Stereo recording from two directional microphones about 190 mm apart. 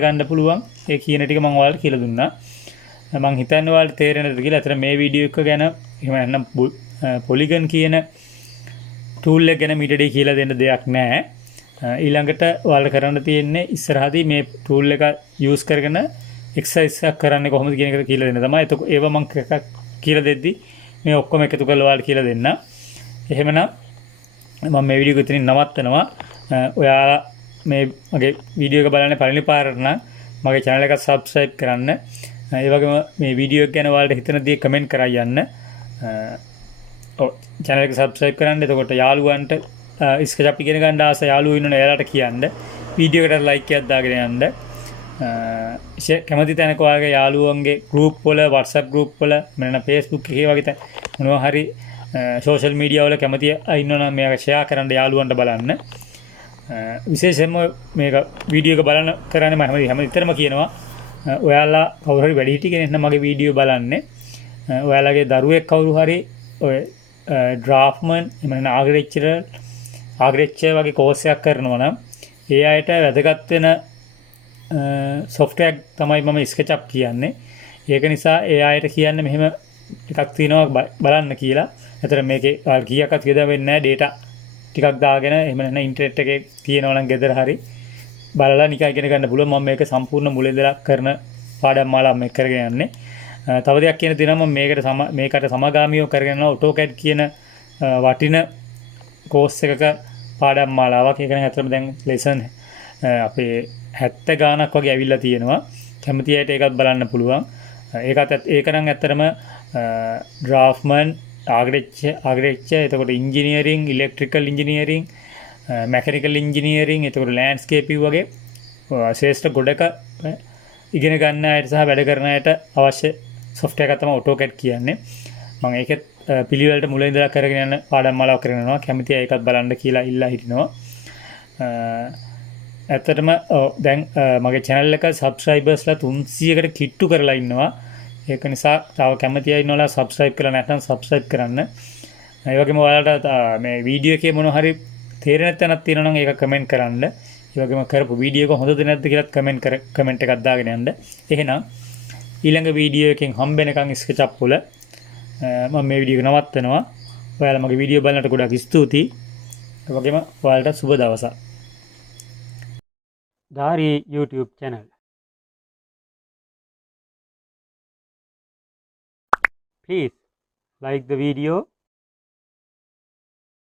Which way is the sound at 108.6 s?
45° left (ahead or behind).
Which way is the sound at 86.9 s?
45° left (ahead or behind).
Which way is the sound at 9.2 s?
45° left (ahead or behind).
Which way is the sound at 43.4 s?
50° left (ahead or behind).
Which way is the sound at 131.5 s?
45° left (ahead or behind).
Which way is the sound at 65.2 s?
40° left (ahead or behind).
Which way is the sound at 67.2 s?
40° left (ahead or behind).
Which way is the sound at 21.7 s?
45° left (ahead or behind).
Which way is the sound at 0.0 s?
45° left (ahead or behind).